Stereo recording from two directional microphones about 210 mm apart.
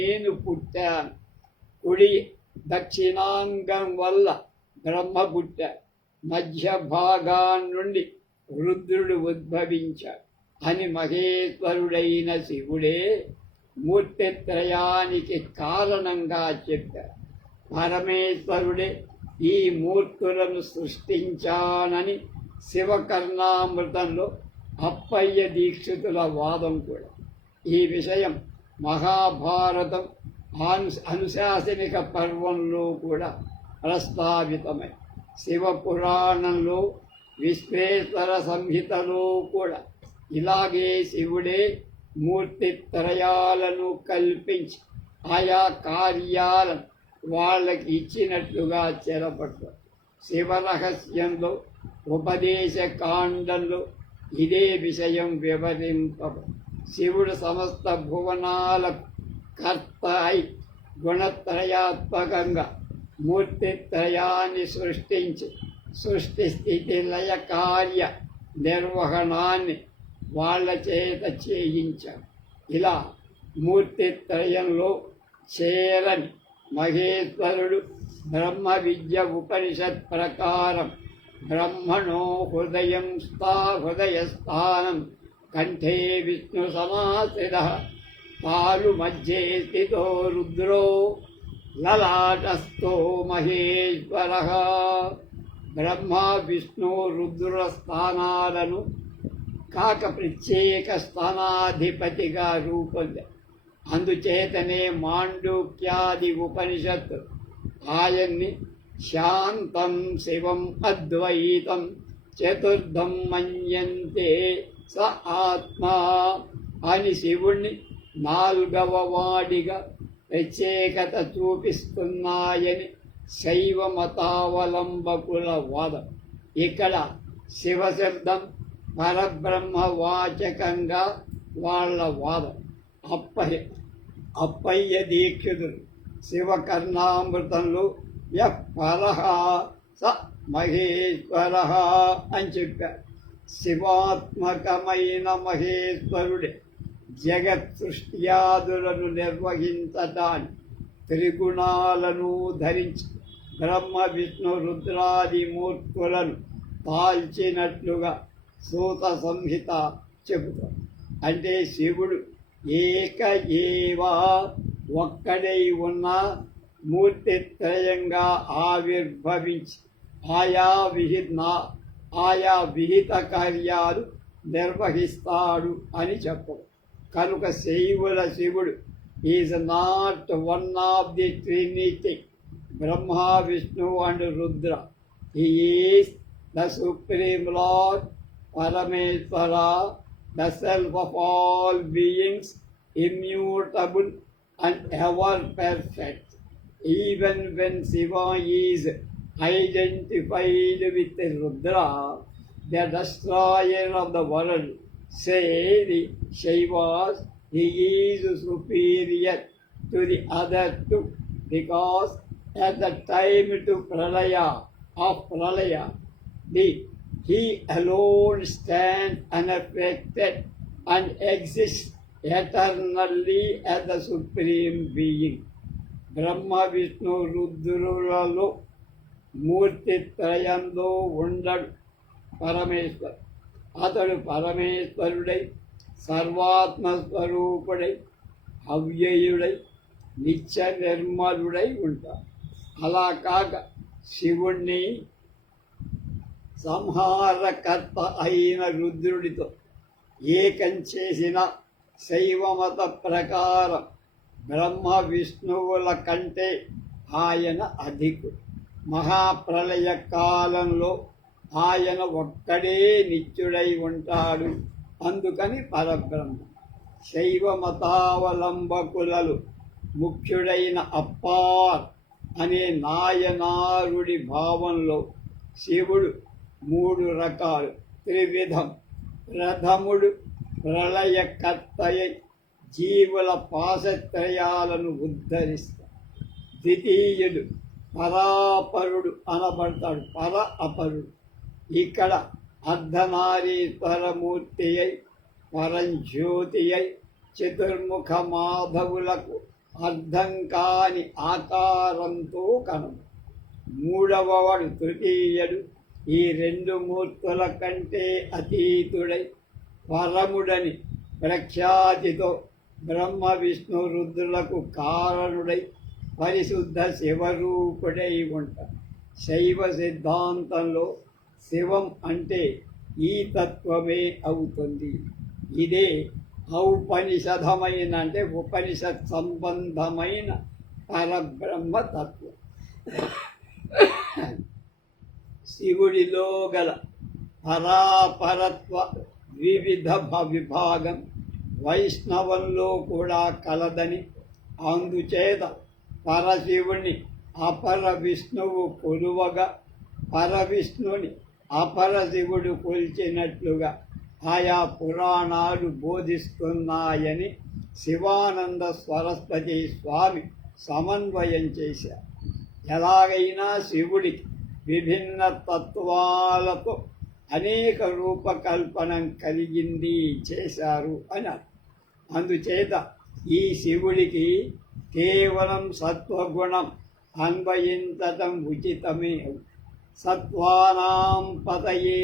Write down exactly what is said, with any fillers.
నేను పుట్టాను, కుడి దక్షిణాంగం వల్ల బ్రహ్మ పుట్టాడు, మధ్య భాగాన్ నుండి రుద్రుడు ఉద్భవించాడు అని మహేశ్వరుడైన శివుడే మూర్తిత్రయానికి కారణంగా చెప్పారు. పరమేశ్వరుడే ఈ మూర్తులను సృష్టించానని శివకర్ణామృతంలో అప్పయ్య దీక్షితుల వాదం కూడా. ఈ విషయం మహాభారతం అను అనుశాసనిక పర్వంలో కూడా ప్రస్తావితమై, శివపురాణంలో విశ్వేశ్వర సంహితలో కూడా ఇలాగే శివుడే మూర్తిత్రయాలను కల్పించి ఆయా కార్యాలను వాళ్ళకి ఇచ్చినట్లుగా చెరపట్టారు. శివరహస్యంలో ఉపదేశ కాండంలో ఇదే విషయం వివరింపబడు. శివుడు సమస్త భువనాలకు కర్త అయి గుణత్రయాత్మకంగా మూర్తిత్రయాన్ని సృష్టించి సృష్టి స్థితి లయ కార్య నిర్వహణాన్ని వాళ్ళ చేత చేయించారు. ఇలా మూర్తిత్రయంలో చేరని మహేశ్వరుడు బ్రహ్మ విద్య ఉపనిషత్ ప్రకారం బ్రహ్మణో హృదయం స్థా హృదయస్థానం కంఠే విష్ణు సమాసిత తాలు మధ్యే స్థితో రుద్రో లలాటస్థో మహేశ్వర. బ్రహ్మ విష్ణు రుద్ర స్థానాలను కాక ప్రత్యేక స్థానాధిపతిగా రూపొందారు. అందుచేతనే మాండూక్యాది ఉపనిషత్తు ఆయన్ని శాంతం శివం అద్వైతం చతుర్థం మన్యంతే స ఆత్మా అని శివుణ్ణి నాల్గవ వాడిగా ప్రత్యేకత చూపిస్తున్నాయని శైవ మతావలంబకుల వాదం. ఇక్కడ శివశబ్దం పరబ్రహ్మ వాచకంగా వాళ్ళ వాదం. అప్పయ్య అప్పయ్య దీక్షితుడు శివకర్ణామృతంలో యః పరః స మహేశ్వరః అని చెప్పారు. శివాత్మకమైన మహేశ్వరుడే జగత్ సృష్ట్యాదులను నిర్వహించటాన్ని త్రిగుణాలను ధరించి బ్రహ్మ విష్ణు రుద్రాది మూర్తులను తాల్చినట్లుగా సూత సంహిత చెబుతారు. అంటే శివుడు ఏక ఏవా ఒక్కడై ఉన్న మూర్తిత్రయంగా ఆవిర్భవించి ఆయా విహిత ఆయా విహిత కార్యాలు నిర్వహిస్తాడు అని చెప్పడు. కనుక శైవుల శివుడు is not one of the Trinity Brahma Vishnu and Rudra. He is the supreme lord Parameshwara, the self of all beings, immutable and ever perfect. Even when Shiva is identified with Rudra, the destroyer of the world, say the Shaivas, he is superior to the other two, because at the time to Pralaya, of Pralaya, the, he alone stands unaffected and exists eternally as the Supreme Being. Brahma, Vishnu, Rudruలలో మూర్తి త్రయంలో ఉండడు పరమేశ్వర్. అతడు పరమేశ్వరుడై సర్వాత్మస్వరూపుడై అవ్యయుడై నిత్య నిర్మలుడై ఉంటాడు. అలా కాక శివుణ్ణి సంహారకర్త అయిన రుద్రుడితో ఏకం చేసిన శైవమత ప్రకారం బ్రహ్మ విష్ణువుల కంటే ఆయన అధికుడు. మహాప్రళయ కాలంలో ఆయన ఒక్కడే నిత్యుడై ఉంటాడు. అందుకని పరబ్రహ్మ. శైవ మతావలంబకులలో ముఖ్యుడైన అప్పార్ అనే నాయనారుడి భావంలో శివుడు మూడు రకాలు, త్రివిధం. ప్రథముడు ప్రళయకర్తయై జీవుల పాశత్రయాలను ఉద్ధరిస్తాడు. ద్వితీయుడు పరాపరుడు అనబడతాడు, పర అపరుడు. ఇక్కడ అర్ధనారీశ్వరమూర్తి అయి పరంజ్యోతి అయి చతుర్ముఖ మాధవులకు అర్థం కాని ఆకారంతో కనడు. మూడవవాడు తృతీయుడు ఈ రెండు మూర్తుల కంటే అతీతుడై పరముడని ప్రఖ్యాతితో బ్రహ్మ విష్ణు రుద్రులకు కారణుడై పరిశుద్ధ శివరూపుడై ఉంటాడు. శైవ సిద్ధాంతంలో శివం అంటే ఈ తత్వమే అవుతుంది. ఇదే ఔపనిషదమైన అంటే ఉపనిషత్ సంబంధమైన పరబ్రహ్మ తత్వం. శివుడిలో గల పరాపరత్వ వివిధ విభాగం వైష్ణవంలో కూడా కలదని, అందుచేత పరశివుని అపర విష్ణువు కొలువగా పరవిష్ణుని అపర శివుడు కొలిచినట్లుగా ఆయా పురాణాలు బోధిస్తున్నాయని శివానంద సరస్వతి స్వామి సమన్వయం చేశారు. ఎలాగైనా శివుడికి విభిన్న తత్వాలతో అనేక రూపకల్పనం కలిగింది చేశారు అని. అందుచేత ఈ శివుడికి కేవలం సత్వగుణం అన్వయించటం ఉచితమే. సత్వానాం పతయే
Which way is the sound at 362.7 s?
15° left (ahead or behind).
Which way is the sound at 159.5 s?
15° left (ahead or behind).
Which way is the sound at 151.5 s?
15° left (ahead or behind).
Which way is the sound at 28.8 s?
15° left (ahead or behind).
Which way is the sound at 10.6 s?
15° left (ahead or behind).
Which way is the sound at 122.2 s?
15° left (ahead or behind).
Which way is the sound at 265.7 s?
15° left (ahead or behind).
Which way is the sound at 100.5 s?
15° left (ahead or behind).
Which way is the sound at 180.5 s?
15° left (ahead or behind).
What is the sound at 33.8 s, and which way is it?
A man's voice, 15° left (ahead or behind).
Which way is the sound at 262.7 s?
20° left (ahead or behind).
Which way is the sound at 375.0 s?
15° left (ahead or behind).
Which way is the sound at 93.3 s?
15° left (ahead or behind).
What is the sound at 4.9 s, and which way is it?
Speech, 15° left (ahead or behind).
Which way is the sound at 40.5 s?
15° left (ahead or behind).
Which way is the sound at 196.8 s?
15° left (ahead or behind).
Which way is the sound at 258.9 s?
15° left (ahead or behind).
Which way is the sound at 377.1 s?
15° left (ahead or behind).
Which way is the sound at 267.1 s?
15° left (ahead or behind).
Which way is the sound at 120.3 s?
15° left (ahead or behind).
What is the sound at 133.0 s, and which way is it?
Speech, 10° left (ahead or behind).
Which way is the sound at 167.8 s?
15° left (ahead or behind).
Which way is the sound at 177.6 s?
15° left (ahead or behind).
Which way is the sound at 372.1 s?
15° left (ahead or behind).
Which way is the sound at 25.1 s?
15° left (ahead or behind).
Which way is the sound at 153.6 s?
15° left (ahead or behind).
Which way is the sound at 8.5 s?
20° left (ahead or behind).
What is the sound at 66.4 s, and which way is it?
Speech, 15° left (ahead or behind).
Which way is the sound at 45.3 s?
15° left (ahead or behind).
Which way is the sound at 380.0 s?
15° left (ahead or behind).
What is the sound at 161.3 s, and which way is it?
Speech, 15° left (ahead or behind).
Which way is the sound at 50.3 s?
10° left (ahead or behind).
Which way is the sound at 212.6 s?
15° left (ahead or behind).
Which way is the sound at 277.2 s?
15° left (ahead or behind).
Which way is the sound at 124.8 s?
20° left (ahead or behind).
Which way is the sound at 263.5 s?
15° left (ahead or behind).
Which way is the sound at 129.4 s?
15° left (ahead or behind).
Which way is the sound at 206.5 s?
15° left (ahead or behind).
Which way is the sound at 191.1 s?
15° left (ahead or behind).